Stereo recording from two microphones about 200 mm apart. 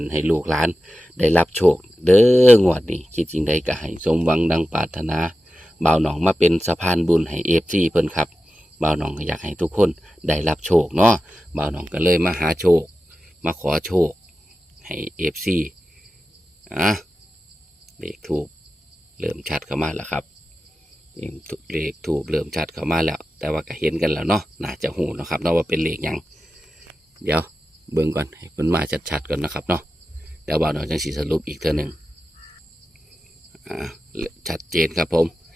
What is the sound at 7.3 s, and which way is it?
Speech, 40° right (ahead or behind).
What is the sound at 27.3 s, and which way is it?
Speech, 10° right (ahead or behind).